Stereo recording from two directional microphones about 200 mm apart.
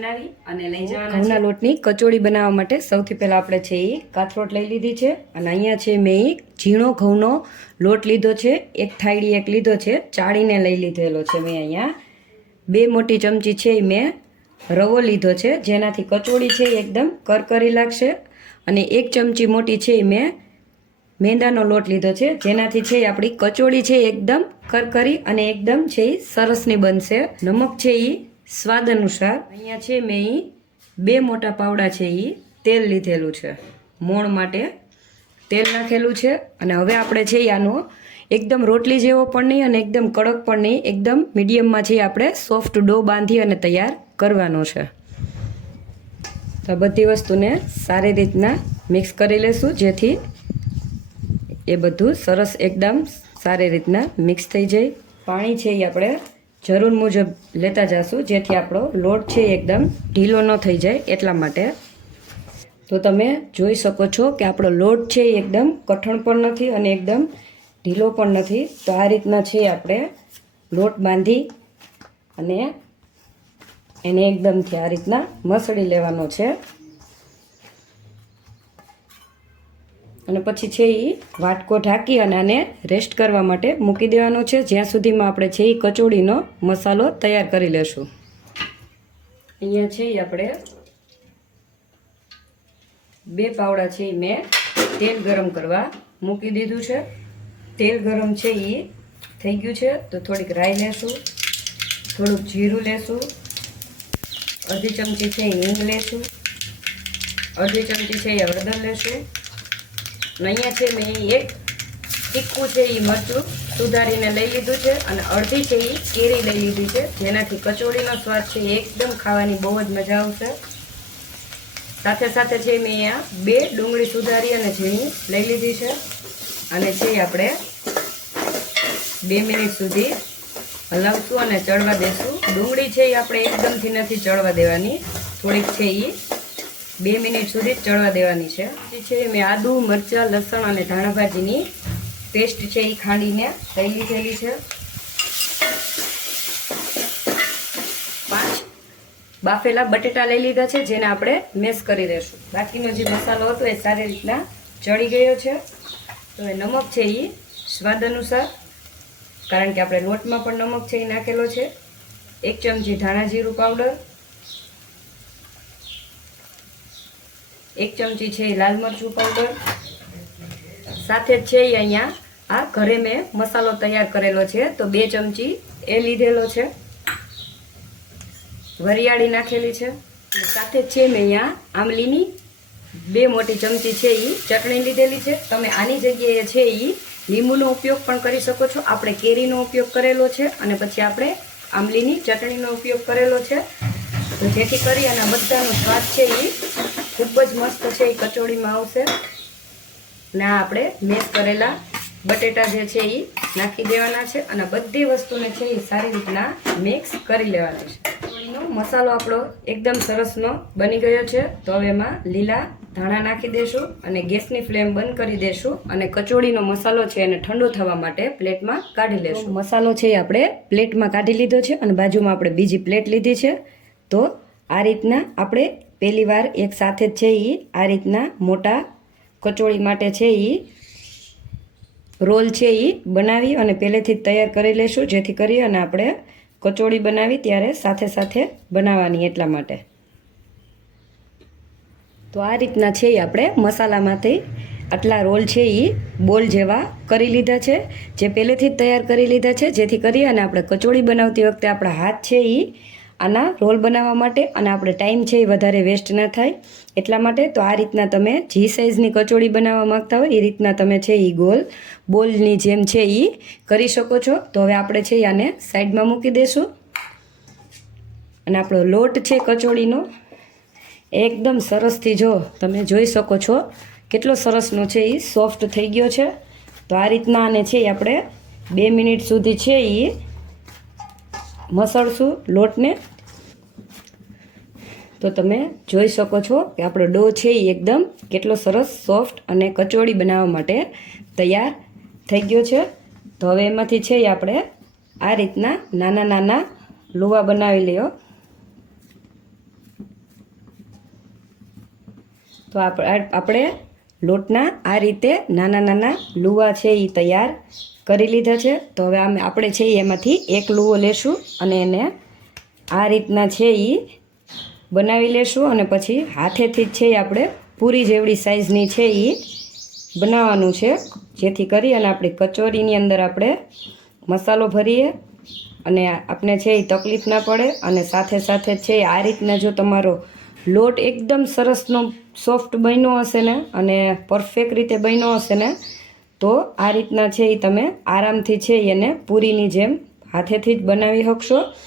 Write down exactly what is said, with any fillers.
અને લઈ જવાના ઘઉંના લોટની કચોળી બનાવવા માટે સૌથી પહેલા આપણે છે એ કાથરોટ લઈ લીધી છે અને અહીંયા છે મેં ઝીણો ઘઉંનો લોટ લીધો છે, એક થાળી એક લીધો છે, ચાળીને લઈ લીધેલો છે મેં અહીંયા. બે મોટી ચમચી છે એ મેં રવો લીધો છે જેનાથી કચોળી છે એકદમ કરકરી લાગશે. અને એક ચમચી મોટી છે એ મેં મેંદાનો લોટ લીધો છે જેનાથી છે આપણી કચોળી છે એકદમ કરકરી અને એકદમ છે એ સરસની બનશે. નમક છે એ સ્વાદ અનુસાર. અહીંયા છે મેં બે મોટા પાવડા છે એ તેલ લીધેલું છે, મોણ માટે તેલ નાખેલું છે. અને હવે આપણે છે આનો એકદમ રોટલી જેવો પણ નહીં અને એકદમ કડક પણ નહીં, એકદમ મીડિયમમાં છે આપણે સોફ્ટ ડો બાંધી અને તૈયાર કરવાનો છે. તો બધી વસ્તુને સારી રીતના મિક્સ કરી લેશું જેથી એ બધું સરસ એકદમ સારી રીતના મિક્સ થઈ જાય. પાણી છે એ આપણે જરૂર મુજબ લેતા જશું જેથી આપણો લોટ છે એકદમ ઢીલો ન થઈ જાય એટલા માટે. તો તમે જોઈ શકો છો કે આપણો લોટ છે એકદમ કઠણ પણ નથી અને એકદમ ઢીલો પણ નથી. તો આ રીતના છે આપણે લોટ બાંધી અને એને એકદમથી આ રીતના મસળી લેવાનો છે. અને પછી છે એ વાટકો ઢાંકી અને આને રેસ્ટ કરવા માટે મૂકી દેવાનો છે જ્યાં સુધીમાં આપણે છે એ કચોળીનો મસાલો તૈયાર કરી લેશું. અહીંયા છે એ આપણે બે પાવડા છે એ મેં તેલ ગરમ કરવા મૂકી દીધું છે. તેલ ગરમ છે એ થઈ ગયું છે તો થોડીક રાઈ લેશું, થોડુંક જીરું લેશું, અડધી ચમચી છે એ હિંગ લેશું, અડધી ચમચી છે એ હળદર લેશું. અને અહીંયા છે મેં એક તીખું છે એ મરચું સુધારીને લઈ લીધું છે અને અડધી છે એ કેરી લઈ લીધી છે જેનાથી કચોળીનો સ્વાદ છે એકદમ ખાવાની બહુ જ મજા આવશે. સાથે સાથે છે મેં અહીંયા બે ડુંગળી સુધારી અને ઝીણી લઈ લીધી છે અને છે આપણે બે મિનિટ સુધી હલાવશું અને ચડવા દેશું. ડુંગળી છે એ આપણે એકદમથી નથી ચડવા દેવાની, થોડીક છે એ બે મિનિટ સુધી ચડવા દેવાની છે. છે મેં આદુ, મરચાં, લસણ અને ધાણા ભાજીની પેસ્ટ છે એ ખાંડીને લઈ લીધેલી છે. પાંચ બાફેલા બટેટા લઈ લીધા છે જેને આપણે મેશ કરી દઈશું. બાકીનો જે મસાલો હતો એ સારી રીતના ચડી ગયો છે. તો એ નમક છે એ સ્વાદ અનુસાર, કારણ કે આપણે લોટમાં પણ નમક છે એ નાખેલો છે. એક ચમચી ધાણા જીરું પાવડર, એક ચમચી છે લાલ મરચું પાવડર, સાથે જ છે અહીંયા આ ઘરે મેં મસાલો તૈયાર કરેલો છે તો બે ચમચી એ લીધેલો છે, વરિયાળી નાખેલી છે. સાથે જ છે મેં અહીંયા આમલીની બે મોટી ચમચી છે એ ચટણી લીધેલી છે। તમે આની જગ્યાએ છે એ લીંબુનો ઉપયોગ પણ કરી શકો છો। આપણે કેરીનો ઉપયોગ કરેલો છે અને પછી આપણે આંબલીની ચટણીનો ઉપયોગ કરેલો છે, તો જેથી કરી અને બધાનો સ્વાદ છે એ ખૂબ જ મસ્ત છે એ કચોળીમાં આવશે। ને આપણે મેશ કરેલા બટેટા જે છે એ નાખી દેવાના છે અને બધી વસ્તુને છે એ સારી રીતના મિક્સ કરી લેવાનું છે। કચોળીનો મસાલો આપણો એકદમ સરસનો બની ગયો છે, તો હવે એમાં લીલા ધાણા નાખી દેશું અને ગેસની ફ્લેમ બંધ કરી દેશું અને કચોળીનો મસાલો છે એને ઠંડો થવા માટે પ્લેટમાં કાઢી લેશું। મસાલો છે એ આપણે પ્લેટમાં કાઢી લીધો છે અને બાજુમાં આપણે બીજી પ્લેટ લીધી છે। તો આ રીતના આપણે પહેલી વાર એક સાથે જ છે એ આ રીતના મોટા કચોળી માટે છે એ રોલ છે એ બનાવી અને પહેલેથી જ તૈયાર કરી લેશું, જેથી કરી અને આપણે કચોળી બનાવી ત્યારે સાથે સાથે બનાવવાની એટલા માટે। તો આ રીતના છે એ આપણે મસાલામાંથી આટલા રોલ છે એ બોલ જેવા કરી લીધા છે, જે પહેલેથી જ તૈયાર કરી લીધા છે, જેથી કરી અને આપણે કચોળી બનાવતી વખતે આપણા હાથ છે એ આના રોલ બનાવવા માટે અને આપણે ટાઈમ છે એ વધારે વેસ્ટ ના થાય એટલા માટે। તો આ રીતના તમે જે સાઇઝની કચોળી બનાવવા માગતા હોય એ રીતના તમે છે એ ગોલ બોલની જેમ છે એ કરી શકો છો। તો હવે આપણે છે આને સાઈડમાં મૂકી દઈશું અને આપણો લોટ છે કચોળીનો એકદમ સરસથી જો તમે જોઈ શકો છો કેટલો સરસનો છે એ સોફ્ટ થઈ ગયો છે। તો આ રીતના આને છે એ આપણે બે મિનિટ સુધી છે એ મસળશું લોટને। તો તમે જોઈ શકો છો કે આપણો ડો છે એ એકદમ કેટલો સરસ સોફ્ટ અને કચોળી બનાવવા માટે તૈયાર થઈ ગયો છે। તો હવે એમાંથી છે એ આપણે આ રીતના નાના નાના લુવા બનાવી લ્યો। તો આપણે લોટના આ રીતે નાના નાના લુવા છે એ તૈયાર કરી લીધા છે। તો હવે અમે આપણે છે એમાંથી એક લુવો લેશું અને એને આ રીતના છે એ બનાવી લેશું અને પછી હાથેથી જ છે એ આપણે પૂરી જેવડી સાઇઝની છે એ બનાવવાનું છે, જેથી કરી અને આપણી કચોરીની અંદર આપણે મસાલો ભરીએ અને આપણે છે એ તકલીફ ના પડે। અને સાથે સાથે છે આ રીતના જો તમારો લોટ એકદમ સરસનો સોફ્ટ બન્યો હશે ને અને પરફેક્ટ રીતે બન્યો હશે ને તો આ રીતના છે એ તમે આરામથી છે એને પૂરીની જેમ હાથેથી જ બનાવી શકશો।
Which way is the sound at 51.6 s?
50° right (ahead or behind).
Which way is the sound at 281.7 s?
25° right (ahead or behind).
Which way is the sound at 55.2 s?
35° right (ahead or behind).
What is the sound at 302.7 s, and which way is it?
Speech, 30° right (ahead or behind).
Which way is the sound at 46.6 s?
40° right (ahead or behind).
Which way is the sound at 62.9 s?
35° right (ahead or behind).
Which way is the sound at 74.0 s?
25° right (ahead or behind).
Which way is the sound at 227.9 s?
40° right (ahead or behind).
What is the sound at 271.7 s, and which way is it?
Speech, 40° right (ahead or behind).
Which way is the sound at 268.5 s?
40° right (ahead or behind).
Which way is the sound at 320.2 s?
30° right (ahead or behind).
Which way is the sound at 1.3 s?
45° right (ahead or behind).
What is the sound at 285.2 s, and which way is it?
Speech, 35° right (ahead or behind).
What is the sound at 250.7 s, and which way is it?
Speech, 40° right (ahead or behind).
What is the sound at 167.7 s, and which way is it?
Speech, 60° left (ahead or behind).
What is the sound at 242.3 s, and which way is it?
A woman's voice, 40° right (ahead or behind).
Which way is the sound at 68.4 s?
30° right (ahead or behind).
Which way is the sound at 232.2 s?
40° right (ahead or behind).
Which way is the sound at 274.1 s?
35° right (ahead or behind).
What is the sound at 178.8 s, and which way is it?
Speech, 60° left (ahead or behind).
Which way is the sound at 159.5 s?
60° left (ahead or behind).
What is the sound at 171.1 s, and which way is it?
Speech, 60° left (ahead or behind).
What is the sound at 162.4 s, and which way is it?
Speech, 60° left (ahead or behind).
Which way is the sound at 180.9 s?
55° left (ahead or behind).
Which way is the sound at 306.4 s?
25° right (ahead or behind).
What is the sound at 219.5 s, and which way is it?
Speech, 35° right (ahead or behind).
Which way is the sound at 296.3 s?
35° right (ahead or behind).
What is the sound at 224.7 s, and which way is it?
Speech, 40° right (ahead or behind).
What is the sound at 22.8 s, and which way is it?
Speech, 40° right (ahead or behind).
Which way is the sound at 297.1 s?
20° right (ahead or behind).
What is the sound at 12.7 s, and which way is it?
Speech, 45° right (ahead or behind).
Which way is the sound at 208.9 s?
60° left (ahead or behind).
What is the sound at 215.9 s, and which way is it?
Speech, 55° left (ahead or behind).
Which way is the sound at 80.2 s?
30° right (ahead or behind).